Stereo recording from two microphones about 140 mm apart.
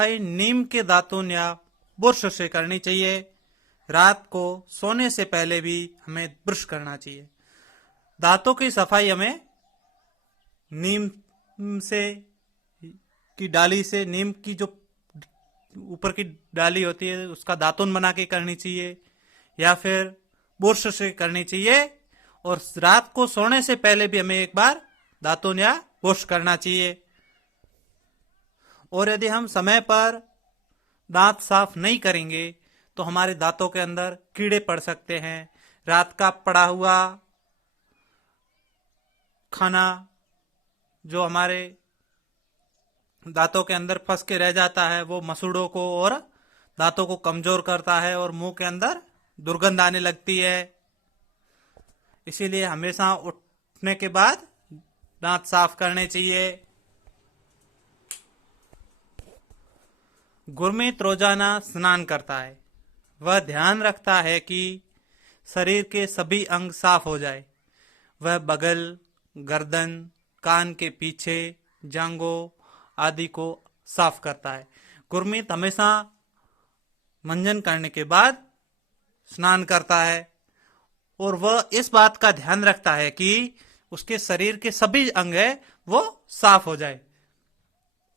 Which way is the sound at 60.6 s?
10° right (ahead or behind).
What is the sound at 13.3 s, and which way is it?
Speech, 25° right (ahead or behind).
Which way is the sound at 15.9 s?
15° right (ahead or behind).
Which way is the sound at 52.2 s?
15° right (ahead or behind).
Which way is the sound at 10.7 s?
20° right (ahead or behind).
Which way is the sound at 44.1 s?
20° right (ahead or behind).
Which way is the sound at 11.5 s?
10° right (ahead or behind).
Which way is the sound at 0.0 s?
15° right (ahead or behind).